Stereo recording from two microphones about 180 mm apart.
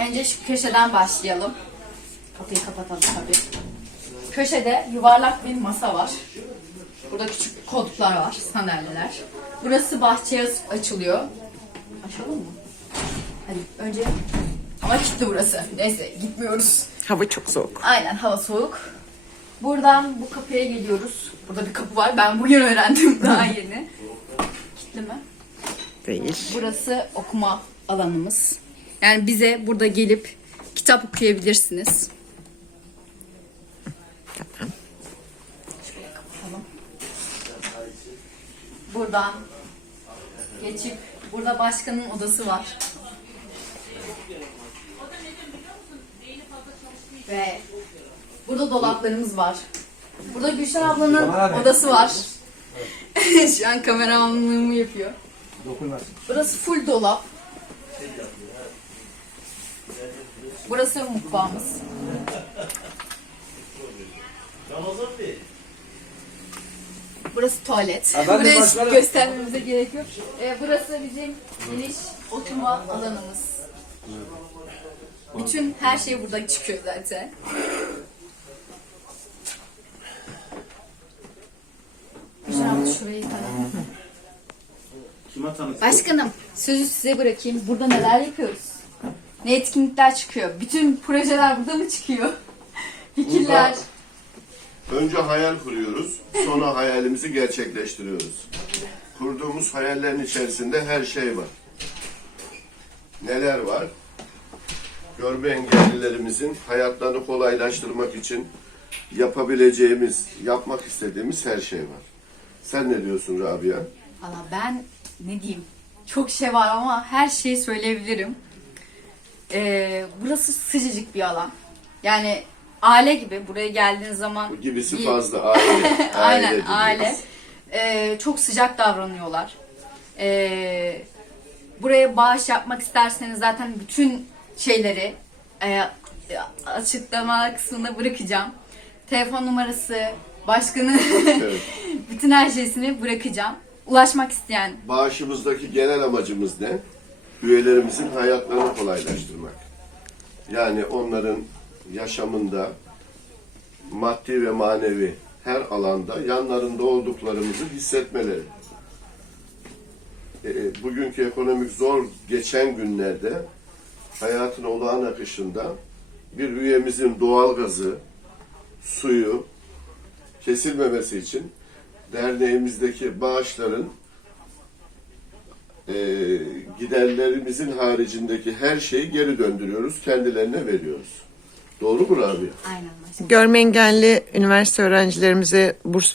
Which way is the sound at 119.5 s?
10° right (ahead or behind).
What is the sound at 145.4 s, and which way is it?
Speech, 30° right (ahead or behind).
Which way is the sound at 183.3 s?
5° left (ahead or behind).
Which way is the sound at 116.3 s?
5° right (ahead or behind).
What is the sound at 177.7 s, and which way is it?
A man's voice, 20° right (ahead or behind).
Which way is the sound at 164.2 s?
15° right (ahead or behind).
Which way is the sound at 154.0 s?
10° right (ahead or behind).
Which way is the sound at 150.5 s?
10° right (ahead or behind).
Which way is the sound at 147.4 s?
10° right (ahead or behind).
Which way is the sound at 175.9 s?
25° right (ahead or behind).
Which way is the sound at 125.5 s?
Centre (ahead or behind).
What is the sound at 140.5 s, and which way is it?
A woman's voice, 10° left (ahead or behind).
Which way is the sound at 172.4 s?
20° right (ahead or behind).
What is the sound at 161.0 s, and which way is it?
Speech, 15° right (ahead or behind).